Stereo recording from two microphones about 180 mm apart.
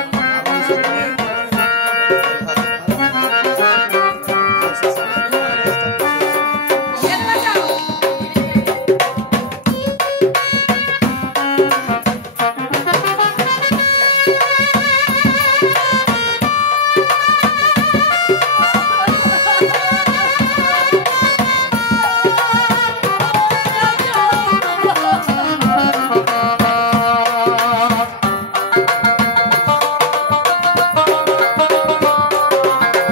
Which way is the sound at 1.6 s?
30° left (ahead or behind).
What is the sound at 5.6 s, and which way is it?
Music, 35° left (ahead or behind).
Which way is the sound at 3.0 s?
25° left (ahead or behind).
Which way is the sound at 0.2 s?
25° left (ahead or behind).